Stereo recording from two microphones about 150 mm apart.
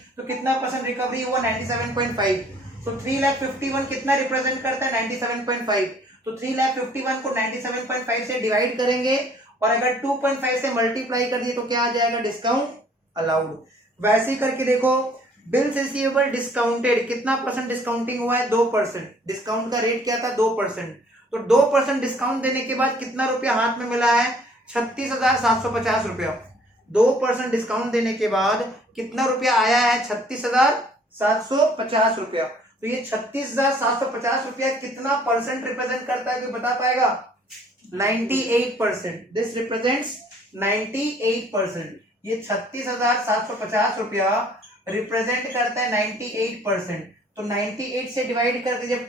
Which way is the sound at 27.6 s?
Centre (ahead or behind).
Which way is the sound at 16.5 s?
10° right (ahead or behind).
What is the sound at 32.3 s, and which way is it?
Speech, 35° right (ahead or behind).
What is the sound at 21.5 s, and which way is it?
Speech, 5° right (ahead or behind).